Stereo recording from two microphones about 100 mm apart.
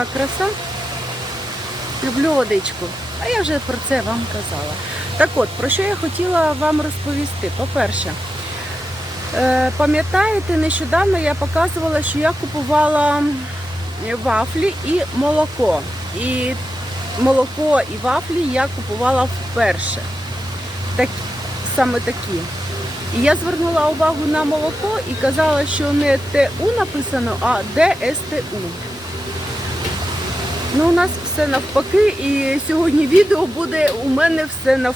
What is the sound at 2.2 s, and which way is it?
Speech, 10° right (ahead or behind).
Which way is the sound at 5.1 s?
15° right (ahead or behind).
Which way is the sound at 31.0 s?
5° right (ahead or behind).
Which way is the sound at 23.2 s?
10° right (ahead or behind).